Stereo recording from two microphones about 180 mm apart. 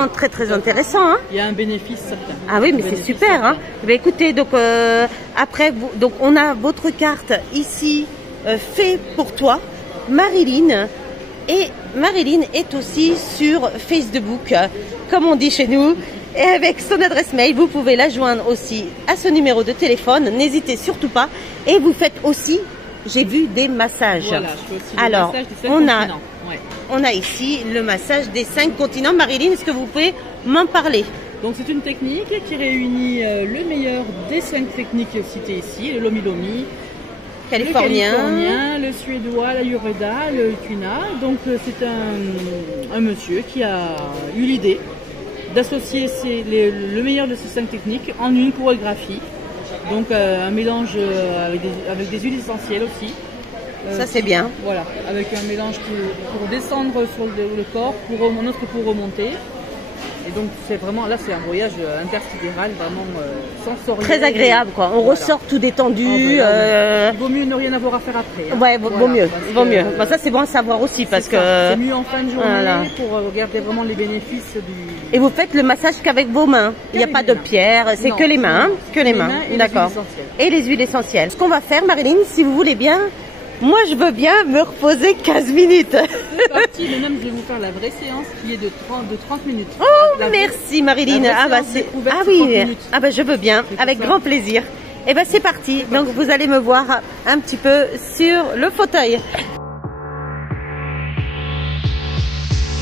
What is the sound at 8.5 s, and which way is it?
Speech, 15° right (ahead or behind).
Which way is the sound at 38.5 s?
50° right (ahead or behind).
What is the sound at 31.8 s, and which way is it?
Speech, 45° right (ahead or behind).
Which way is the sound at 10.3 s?
50° right (ahead or behind).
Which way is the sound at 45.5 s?
45° right (ahead or behind).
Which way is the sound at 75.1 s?
15° right (ahead or behind).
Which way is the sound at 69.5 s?
5° right (ahead or behind).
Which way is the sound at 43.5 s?
45° right (ahead or behind).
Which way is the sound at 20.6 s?
Centre (ahead or behind).